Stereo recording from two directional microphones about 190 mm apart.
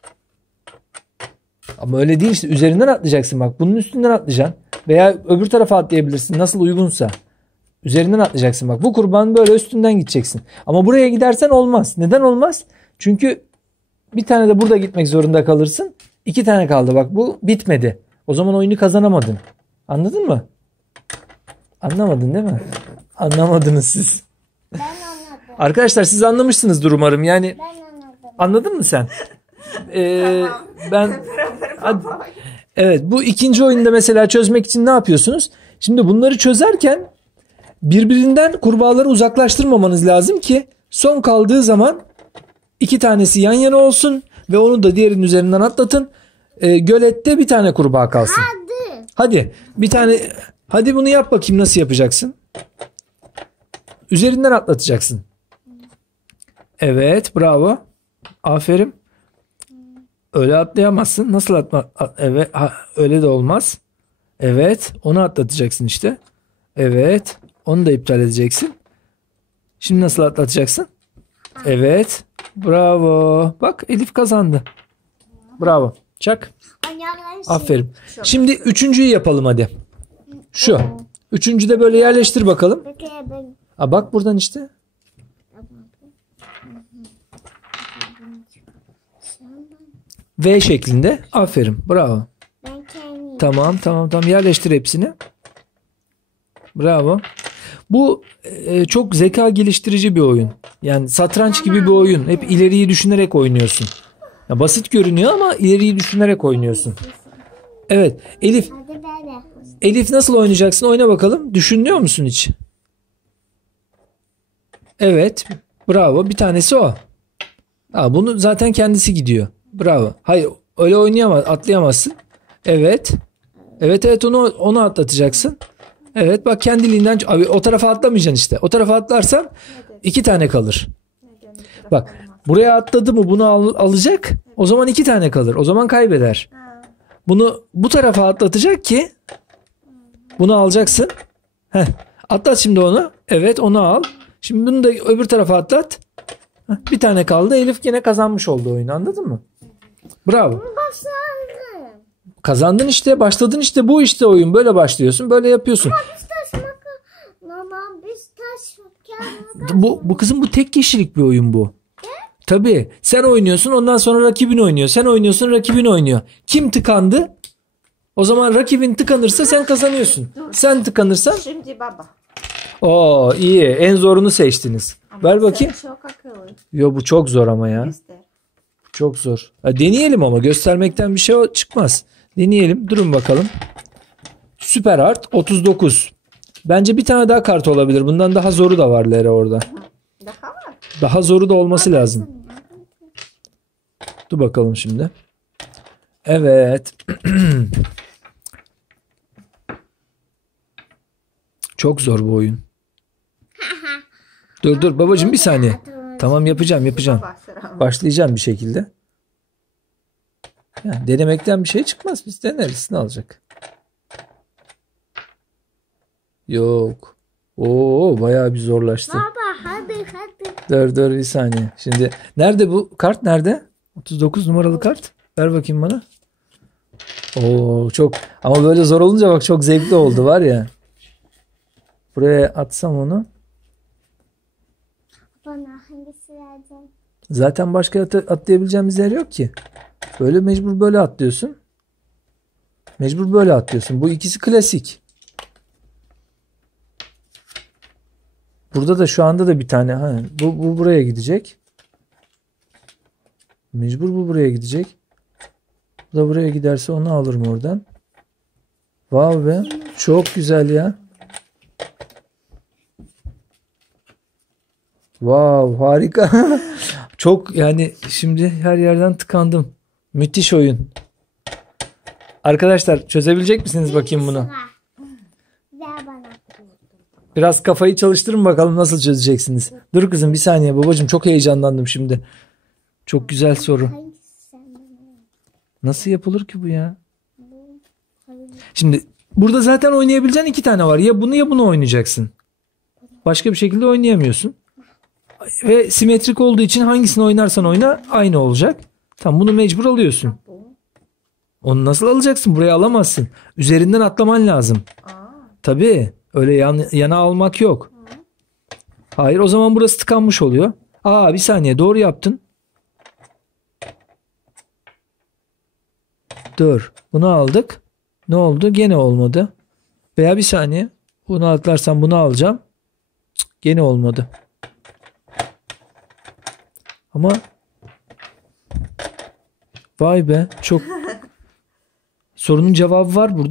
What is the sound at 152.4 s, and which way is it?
Speech, 25° right (ahead or behind).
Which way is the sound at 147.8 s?
5° left (ahead or behind).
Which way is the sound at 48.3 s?
Centre (ahead or behind).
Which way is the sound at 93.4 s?
55° left (ahead or behind).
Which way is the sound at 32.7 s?
50° right (ahead or behind).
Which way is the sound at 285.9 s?
55° left (ahead or behind).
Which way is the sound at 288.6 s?
55° left (ahead or behind).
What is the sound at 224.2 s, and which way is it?
Speech, 55° left (ahead or behind).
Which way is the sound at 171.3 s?
30° left (ahead or behind).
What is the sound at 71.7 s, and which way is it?
Speech, 50° left (ahead or behind).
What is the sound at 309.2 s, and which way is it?
A man's voice, 60° left (ahead or behind).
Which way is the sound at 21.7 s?
10° right (ahead or behind).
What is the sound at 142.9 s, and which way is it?
Speech, 45° left (ahead or behind).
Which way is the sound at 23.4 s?
15° right (ahead or behind).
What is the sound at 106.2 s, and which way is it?
Speech, centre (ahead or behind).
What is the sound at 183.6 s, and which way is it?
Typing, centre (ahead or behind).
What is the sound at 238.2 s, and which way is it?
Speech, 15° right (ahead or behind).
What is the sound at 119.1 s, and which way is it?
Speech, 50° right (ahead or behind).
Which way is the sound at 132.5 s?
35° left (ahead or behind).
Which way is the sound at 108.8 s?
Centre (ahead or behind).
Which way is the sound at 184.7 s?
35° right (ahead or behind).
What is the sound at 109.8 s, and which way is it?
Speech, 45° right (ahead or behind).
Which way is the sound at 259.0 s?
20° right (ahead or behind).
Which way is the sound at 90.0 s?
40° left (ahead or behind).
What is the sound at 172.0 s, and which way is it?
Coin, 5° left (ahead or behind).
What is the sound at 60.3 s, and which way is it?
A man's voice, 55° left (ahead or behind).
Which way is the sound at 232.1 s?
15° right (ahead or behind).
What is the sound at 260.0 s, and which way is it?
Speech, 20° right (ahead or behind).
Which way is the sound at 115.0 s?
45° right (ahead or behind).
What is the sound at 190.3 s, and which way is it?
Speech, 15° left (ahead or behind).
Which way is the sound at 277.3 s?
10° right (ahead or behind).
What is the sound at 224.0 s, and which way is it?
Speech, 25° left (ahead or behind).